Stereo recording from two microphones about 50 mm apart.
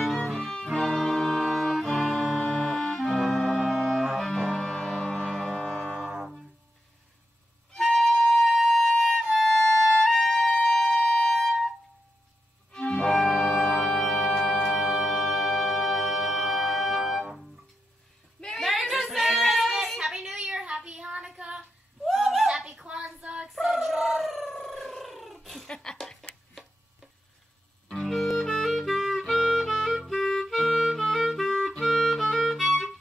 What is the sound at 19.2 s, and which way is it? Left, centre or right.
Child singing, centre.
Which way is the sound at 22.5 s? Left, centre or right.
Centre.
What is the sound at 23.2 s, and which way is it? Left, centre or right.
Child singing, centre.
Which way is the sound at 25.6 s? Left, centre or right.
Centre.